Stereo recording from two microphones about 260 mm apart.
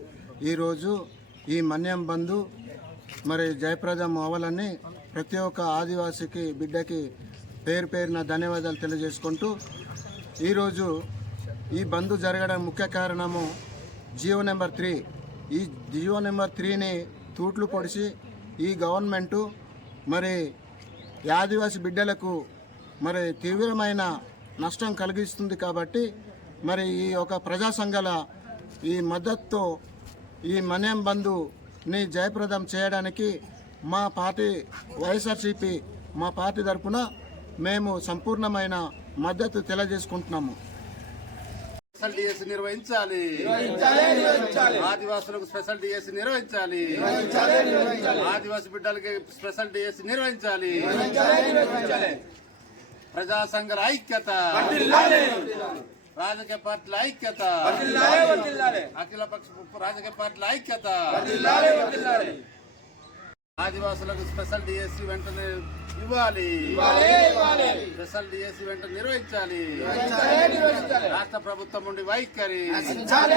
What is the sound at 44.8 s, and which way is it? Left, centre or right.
A man's voice, centre.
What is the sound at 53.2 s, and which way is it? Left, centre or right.
A man's voice, centre.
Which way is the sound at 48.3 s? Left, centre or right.
Centre.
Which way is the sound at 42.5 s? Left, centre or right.
Centre.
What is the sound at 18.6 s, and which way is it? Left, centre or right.
A man's voice, centre.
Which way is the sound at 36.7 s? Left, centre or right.
Centre.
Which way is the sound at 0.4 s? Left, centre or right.
Centre.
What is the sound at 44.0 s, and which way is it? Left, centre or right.
Speech, centre.